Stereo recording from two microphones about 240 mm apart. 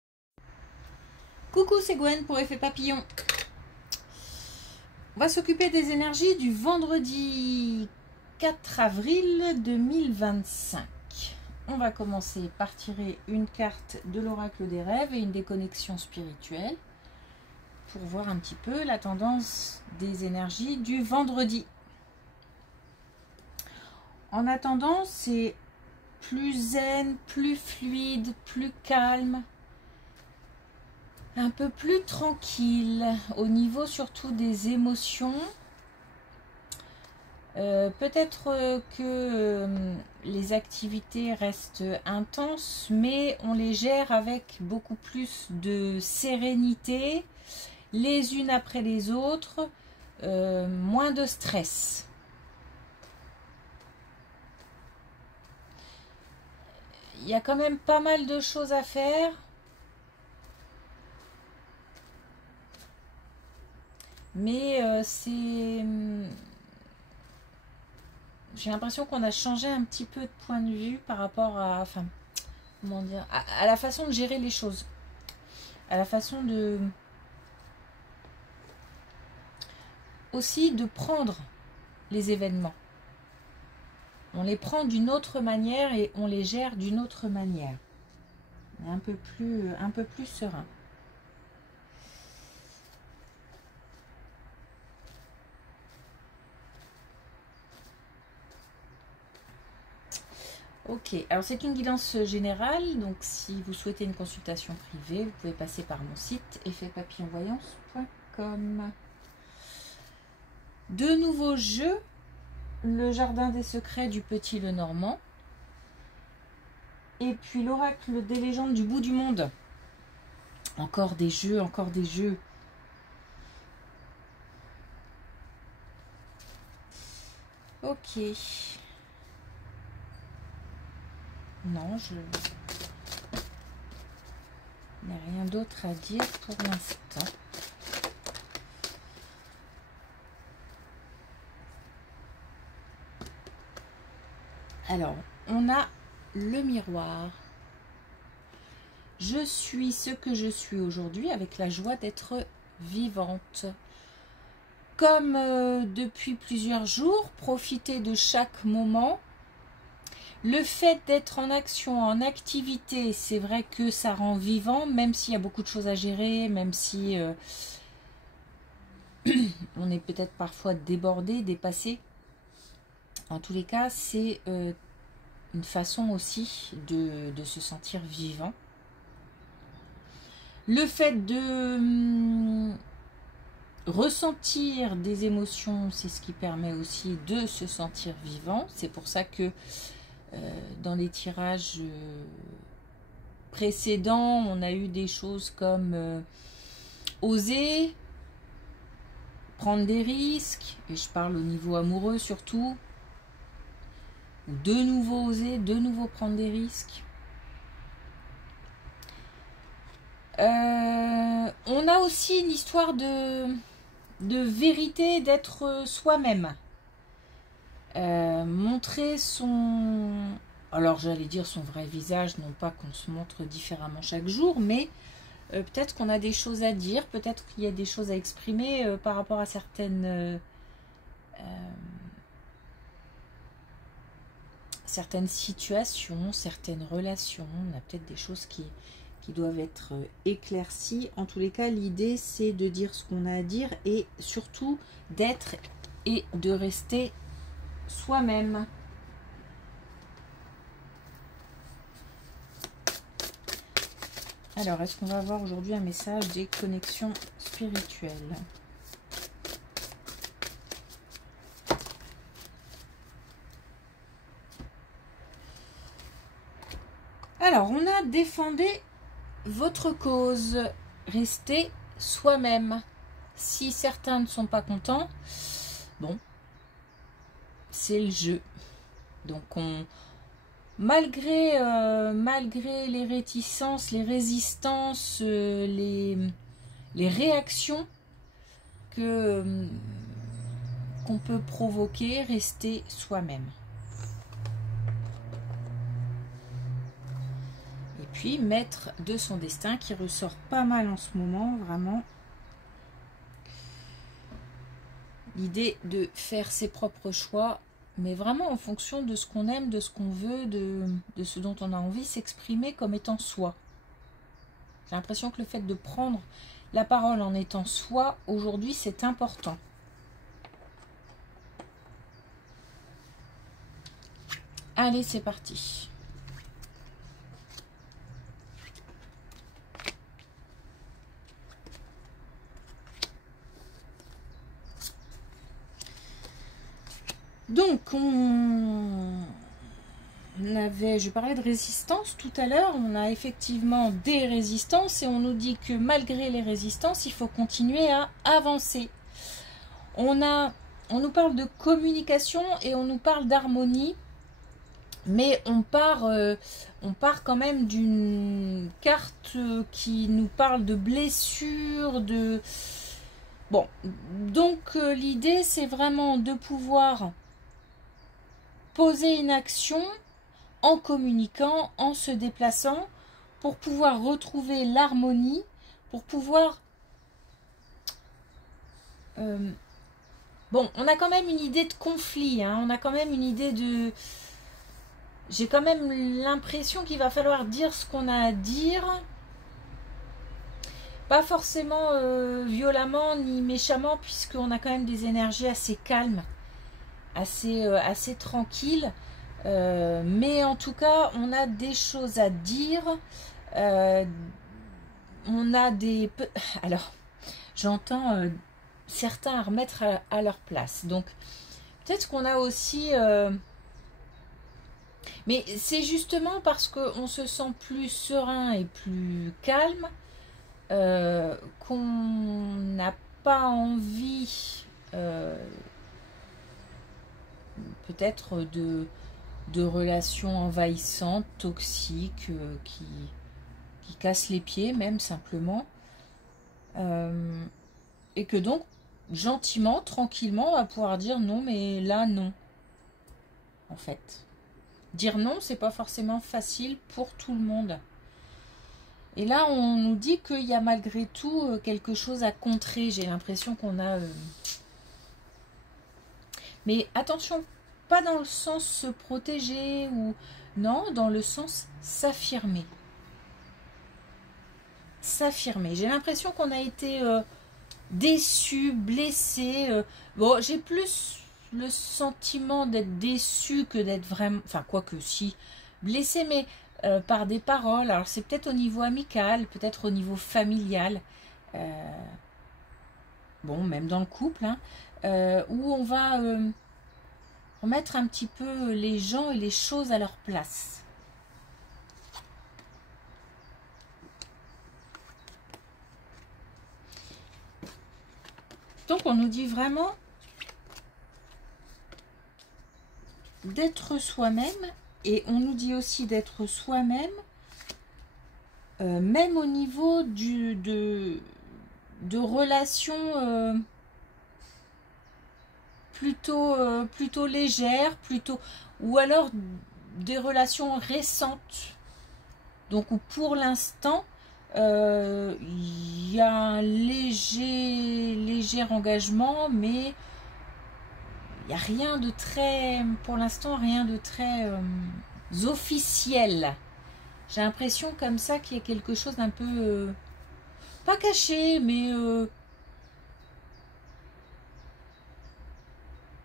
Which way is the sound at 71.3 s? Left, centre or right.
Left.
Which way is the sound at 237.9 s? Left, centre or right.
Left.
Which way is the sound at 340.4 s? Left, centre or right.
Left.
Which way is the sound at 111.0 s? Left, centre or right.
Left.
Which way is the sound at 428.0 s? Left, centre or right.
Left.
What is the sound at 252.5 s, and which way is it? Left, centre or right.
Shuffling cards, centre.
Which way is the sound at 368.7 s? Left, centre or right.
Left.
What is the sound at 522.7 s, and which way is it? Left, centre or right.
Speech, left.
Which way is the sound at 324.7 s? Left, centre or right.
Left.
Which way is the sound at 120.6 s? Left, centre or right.
Left.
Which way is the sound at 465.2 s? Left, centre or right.
Left.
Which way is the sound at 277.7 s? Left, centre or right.
Left.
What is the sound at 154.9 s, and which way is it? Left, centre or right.
Speech, left.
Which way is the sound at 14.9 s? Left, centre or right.
Left.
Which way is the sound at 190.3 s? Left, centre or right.
Left.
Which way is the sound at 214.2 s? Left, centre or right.
Left.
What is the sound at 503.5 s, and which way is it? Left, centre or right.
Speech, left.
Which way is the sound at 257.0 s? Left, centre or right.
Centre.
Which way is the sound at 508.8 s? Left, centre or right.
Left.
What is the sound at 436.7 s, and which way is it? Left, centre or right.
Speech, left.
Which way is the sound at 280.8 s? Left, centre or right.
Left.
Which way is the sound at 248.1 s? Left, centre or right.
Left.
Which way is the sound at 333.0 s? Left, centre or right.
Centre.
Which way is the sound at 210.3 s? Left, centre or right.
Left.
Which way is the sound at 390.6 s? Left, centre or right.
Left.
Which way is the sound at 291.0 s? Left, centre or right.
Left.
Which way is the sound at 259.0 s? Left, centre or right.
Centre.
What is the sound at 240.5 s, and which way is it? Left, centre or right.
Speech, centre.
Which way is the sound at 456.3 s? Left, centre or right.
Left.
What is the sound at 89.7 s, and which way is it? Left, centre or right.
Speech, left.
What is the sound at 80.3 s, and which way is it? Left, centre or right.
Speech, left.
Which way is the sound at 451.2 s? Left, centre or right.
Left.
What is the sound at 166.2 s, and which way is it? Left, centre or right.
Speech, left.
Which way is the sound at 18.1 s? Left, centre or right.
Left.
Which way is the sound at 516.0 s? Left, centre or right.
Left.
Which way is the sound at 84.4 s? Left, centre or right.
Left.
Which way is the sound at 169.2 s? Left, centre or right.
Left.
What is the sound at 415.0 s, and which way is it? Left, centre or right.
Speech, left.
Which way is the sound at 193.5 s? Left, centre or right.
Left.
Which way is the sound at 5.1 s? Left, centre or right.
Left.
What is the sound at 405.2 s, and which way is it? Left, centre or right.
Speech, left.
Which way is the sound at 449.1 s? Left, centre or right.
Left.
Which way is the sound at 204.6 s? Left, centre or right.
Left.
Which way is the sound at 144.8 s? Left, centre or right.
Left.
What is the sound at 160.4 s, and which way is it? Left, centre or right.
Speech, left.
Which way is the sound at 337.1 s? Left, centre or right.
Centre.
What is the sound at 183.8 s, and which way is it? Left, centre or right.
Speech, left.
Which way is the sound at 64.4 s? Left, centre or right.
Left.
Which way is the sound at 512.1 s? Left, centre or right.
Left.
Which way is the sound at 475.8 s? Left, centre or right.
Left.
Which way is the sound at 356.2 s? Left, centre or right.
Left.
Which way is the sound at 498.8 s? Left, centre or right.
Left.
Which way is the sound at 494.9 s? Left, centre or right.
Centre.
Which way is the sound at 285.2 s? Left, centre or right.
Left.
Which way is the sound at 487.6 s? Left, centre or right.
Left.